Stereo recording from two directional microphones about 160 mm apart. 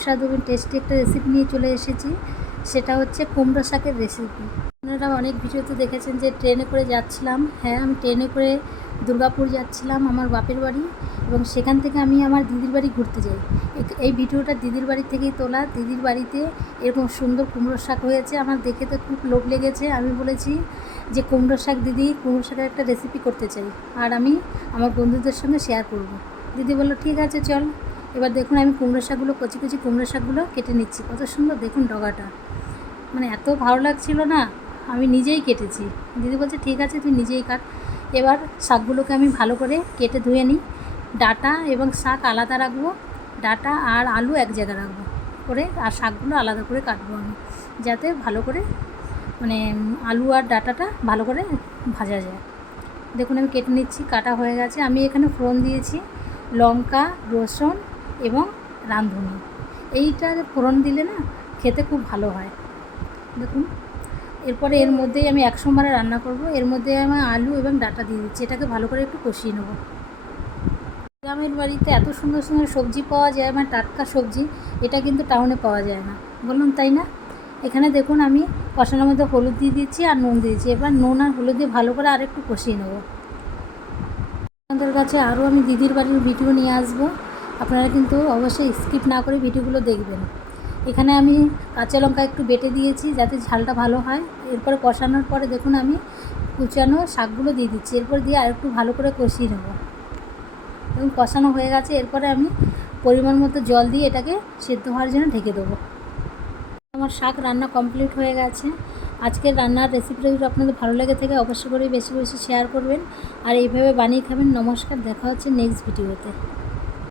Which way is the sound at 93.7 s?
20° left (ahead or behind).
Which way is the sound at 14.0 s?
20° left (ahead or behind).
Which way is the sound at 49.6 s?
15° left (ahead or behind).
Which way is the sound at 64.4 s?
20° left (ahead or behind).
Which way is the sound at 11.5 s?
25° left (ahead or behind).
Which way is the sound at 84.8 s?
25° left (ahead or behind).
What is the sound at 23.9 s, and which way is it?
A woman's voice, 20° left (ahead or behind).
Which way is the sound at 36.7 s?
15° left (ahead or behind).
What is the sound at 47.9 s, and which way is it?
A woman's voice, 20° left (ahead or behind).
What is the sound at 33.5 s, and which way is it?
A woman's voice, 15° left (ahead or behind).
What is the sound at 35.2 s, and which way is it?
A woman's voice, 35° right (ahead or behind).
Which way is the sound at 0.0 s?
15° left (ahead or behind).